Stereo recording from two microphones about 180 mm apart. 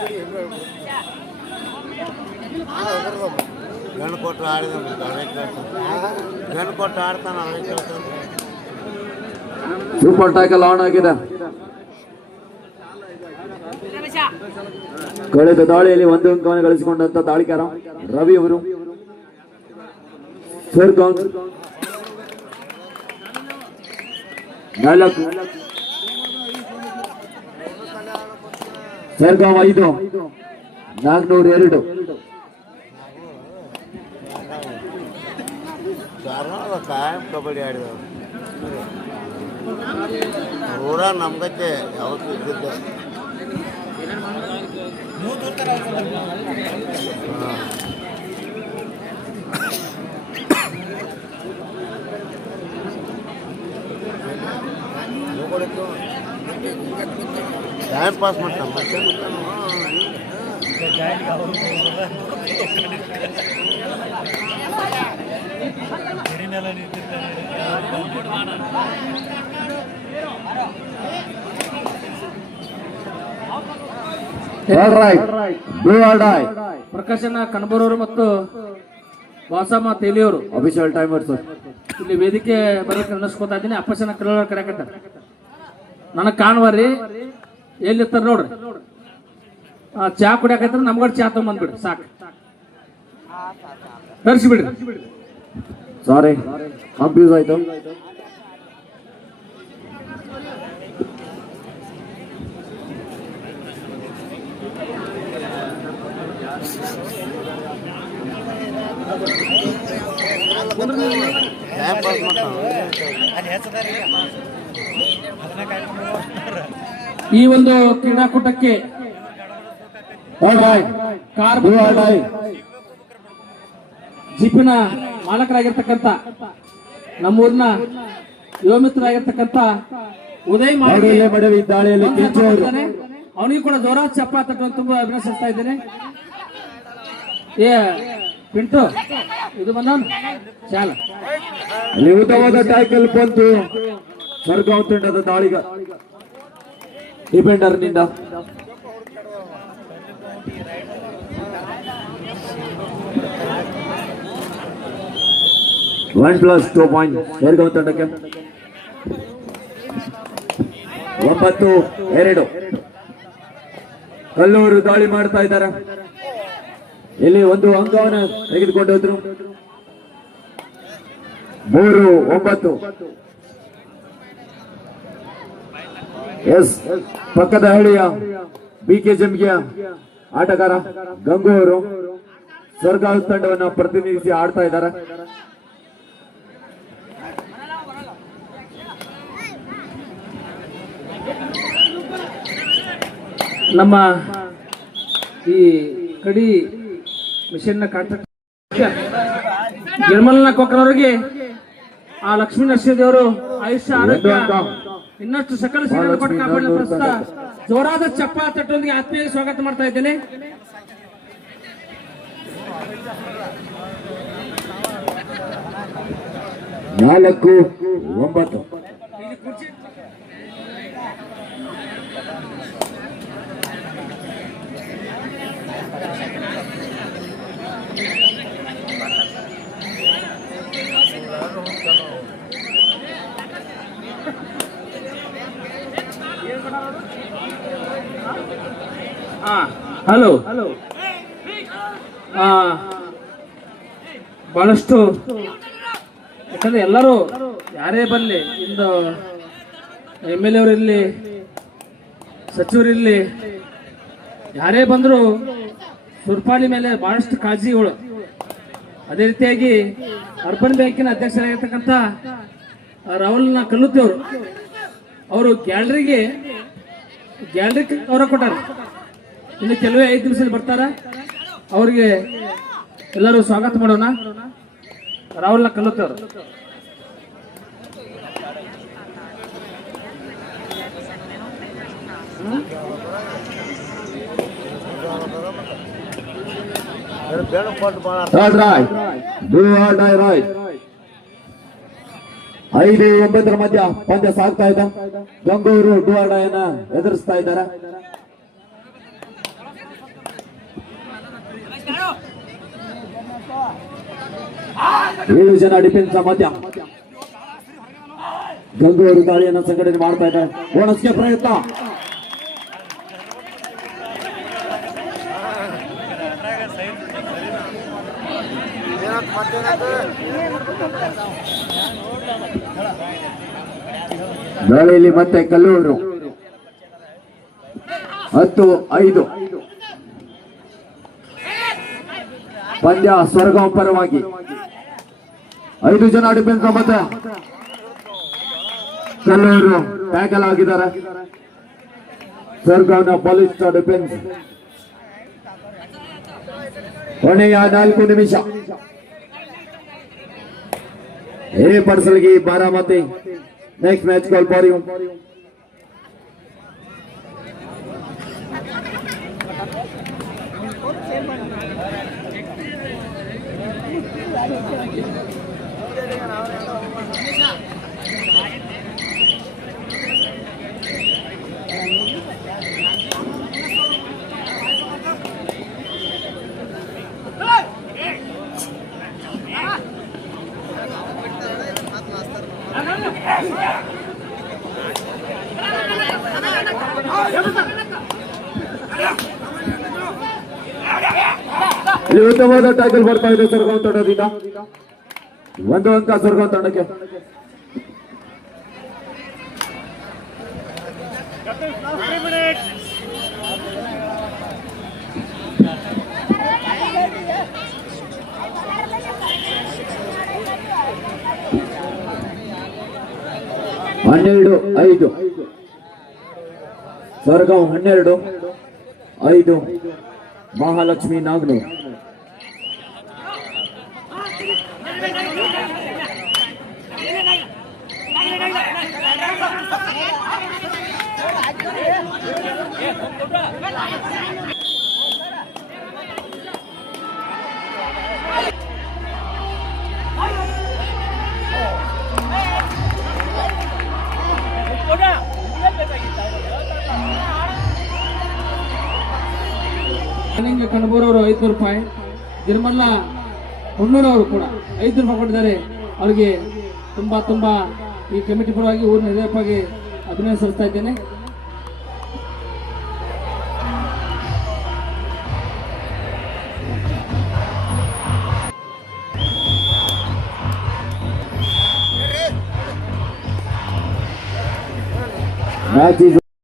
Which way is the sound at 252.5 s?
40° right (ahead or behind).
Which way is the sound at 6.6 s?
20° right (ahead or behind).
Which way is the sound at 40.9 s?
20° right (ahead or behind).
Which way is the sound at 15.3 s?
10° left (ahead or behind).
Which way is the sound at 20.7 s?
10° left (ahead or behind).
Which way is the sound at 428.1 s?
10° right (ahead or behind).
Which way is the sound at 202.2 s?
Centre (ahead or behind).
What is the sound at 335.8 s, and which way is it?
A man's voice, 5° left (ahead or behind).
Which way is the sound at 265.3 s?
45° right (ahead or behind).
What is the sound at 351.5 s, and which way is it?
A man's voice, 45° right (ahead or behind).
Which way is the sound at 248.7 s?
35° right (ahead or behind).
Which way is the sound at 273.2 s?
30° right (ahead or behind).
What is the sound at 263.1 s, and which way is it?
A man's voice, 45° right (ahead or behind).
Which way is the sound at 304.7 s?
5° right (ahead or behind).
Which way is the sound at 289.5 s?
45° right (ahead or behind).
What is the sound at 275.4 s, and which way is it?
A man's voice, 15° right (ahead or behind).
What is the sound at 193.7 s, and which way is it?
A man's voice, centre (ahead or behind).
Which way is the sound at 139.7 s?
65° right (ahead or behind).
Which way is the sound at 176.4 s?
5° right (ahead or behind).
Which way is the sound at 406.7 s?
55° left (ahead or behind).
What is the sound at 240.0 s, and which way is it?
Speech, 15° left (ahead or behind).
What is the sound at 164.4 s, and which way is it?
A man's voice, 55° right (ahead or behind).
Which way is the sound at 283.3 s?
20° left (ahead or behind).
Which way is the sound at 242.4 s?
5° left (ahead or behind).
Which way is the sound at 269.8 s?
40° right (ahead or behind).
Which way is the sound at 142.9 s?
55° right (ahead or behind).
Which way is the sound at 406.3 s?
40° left (ahead or behind).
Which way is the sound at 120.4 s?
35° right (ahead or behind).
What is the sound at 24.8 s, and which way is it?
A man's voice, 10° right (ahead or behind).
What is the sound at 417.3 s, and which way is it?
A man's voice, 30° right (ahead or behind).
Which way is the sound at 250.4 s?
30° right (ahead or behind).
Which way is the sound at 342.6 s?
10° right (ahead or behind).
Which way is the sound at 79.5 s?
Centre (ahead or behind).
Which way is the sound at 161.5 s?
40° right (ahead or behind).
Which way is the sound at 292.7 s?
50° right (ahead or behind).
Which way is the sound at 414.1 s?
30° right (ahead or behind).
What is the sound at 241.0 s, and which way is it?
Chop, 10° right (ahead or behind).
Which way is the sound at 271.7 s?
40° right (ahead or behind).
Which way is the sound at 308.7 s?
50° right (ahead or behind).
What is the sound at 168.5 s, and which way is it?
Speech, 40° right (ahead or behind).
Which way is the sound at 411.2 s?
45° left (ahead or behind).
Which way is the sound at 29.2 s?
35° right (ahead or behind).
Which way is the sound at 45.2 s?
60° right (ahead or behind).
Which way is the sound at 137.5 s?
55° right (ahead or behind).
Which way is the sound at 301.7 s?
15° right (ahead or behind).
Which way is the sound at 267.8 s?
45° right (ahead or behind).